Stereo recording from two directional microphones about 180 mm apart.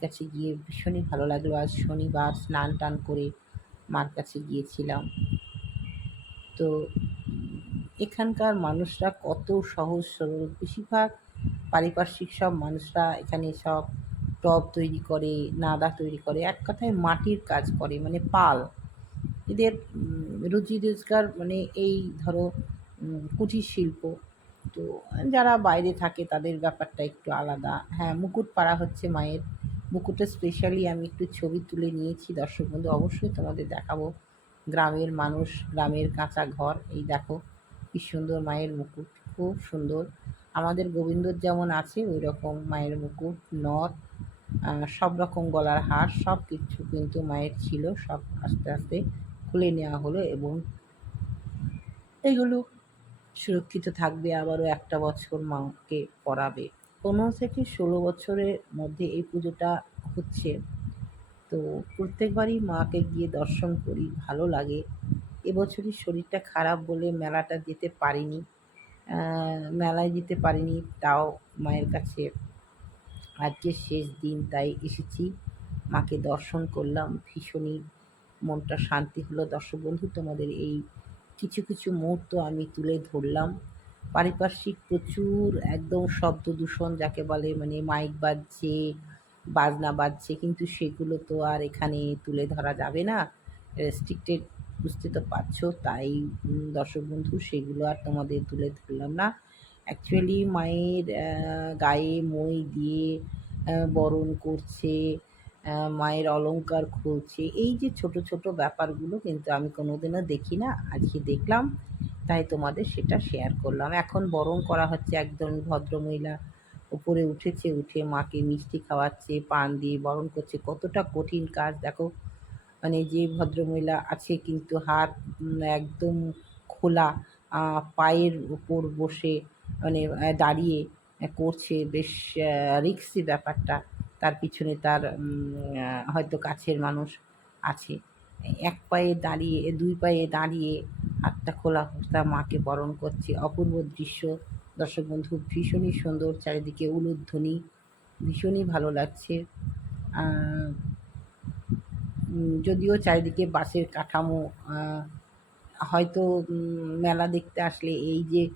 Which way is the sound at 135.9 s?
10° right (ahead or behind).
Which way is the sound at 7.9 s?
15° right (ahead or behind).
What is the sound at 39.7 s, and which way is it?
Speech, centre (ahead or behind).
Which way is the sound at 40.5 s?
15° right (ahead or behind).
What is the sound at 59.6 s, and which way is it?
Speech, 15° right (ahead or behind).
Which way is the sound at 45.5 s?
15° right (ahead or behind).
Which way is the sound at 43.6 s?
15° right (ahead or behind).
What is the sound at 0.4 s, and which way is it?
Speech, 15° right (ahead or behind).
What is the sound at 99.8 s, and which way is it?
Speech, 15° right (ahead or behind).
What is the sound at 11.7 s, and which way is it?
Speech, 15° right (ahead or behind).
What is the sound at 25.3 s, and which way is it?
A woman's voice, 20° right (ahead or behind).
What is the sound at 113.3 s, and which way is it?
Speech, 15° right (ahead or behind).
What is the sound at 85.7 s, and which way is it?
Speech, 10° right (ahead or behind).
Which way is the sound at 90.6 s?
15° right (ahead or behind).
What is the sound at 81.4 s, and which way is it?
Speech, 10° right (ahead or behind).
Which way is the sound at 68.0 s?
15° right (ahead or behind).